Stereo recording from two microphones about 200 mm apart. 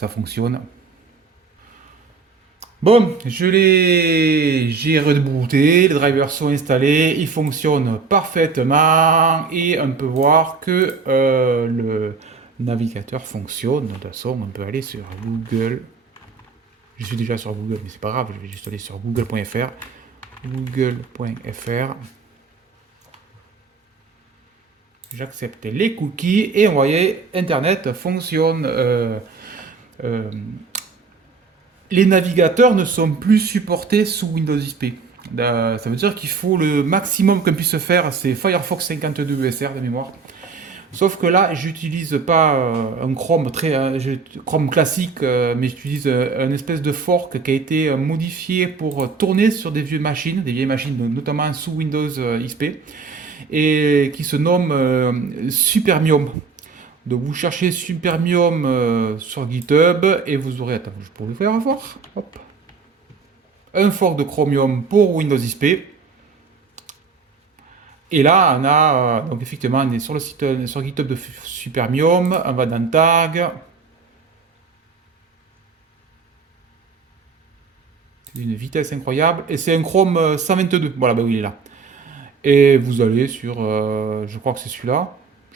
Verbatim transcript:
ça fonctionne. Bon, je l'ai, j'ai rebooté, les drivers sont installés, ils fonctionnent parfaitement et on peut voir que euh, le navigateur fonctionne. De toute façon, on peut aller sur Google. Je suis déjà sur Google, mais c'est pas grave, je vais juste aller sur google point F R. google point F R. J'accepte les cookies et vous voyez, Internet fonctionne. Euh, euh, Les navigateurs ne sont plus supportés sous Windows X P. Euh, ça veut dire qu'il faut le maximum qu'on puisse faire, c'est Firefox cinquante-deux E S R de mémoire. Sauf que là, j'utilise pas euh, un Chrome très euh, Chrome classique, euh, mais j'utilise euh, une espèce de fork qui a été euh, modifié pour tourner sur des vieilles machines, des vieilles machines notamment sous Windows euh, X P, et qui se nomme euh, Supermium. Donc vous cherchez Supermium euh, sur GitHub et vous aurez, attends, je pourrais le faire voir, hop, un fork de Chromium pour Windows X P. Et là, on a, euh, donc effectivement, on est sur le site, on est sur GitHub de Supermium, on va dans Tag. C'est d'une vitesse incroyable et c'est un Chrome cent vingt-deux. Voilà, ben oui, il est là. Et vous allez sur, euh, je crois que c'est celui-là.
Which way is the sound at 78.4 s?
40° right (ahead or behind).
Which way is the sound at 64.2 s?
40° right (ahead or behind).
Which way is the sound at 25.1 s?
40° right (ahead or behind).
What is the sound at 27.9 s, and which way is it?
Speech, 50° right (ahead or behind).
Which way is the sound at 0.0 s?
50° right (ahead or behind).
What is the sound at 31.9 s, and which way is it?
A man's voice, 40° right (ahead or behind).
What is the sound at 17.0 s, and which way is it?
Speech, 45° right (ahead or behind).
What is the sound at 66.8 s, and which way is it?
Typing, 35° right (ahead or behind).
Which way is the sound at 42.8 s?
40° right (ahead or behind).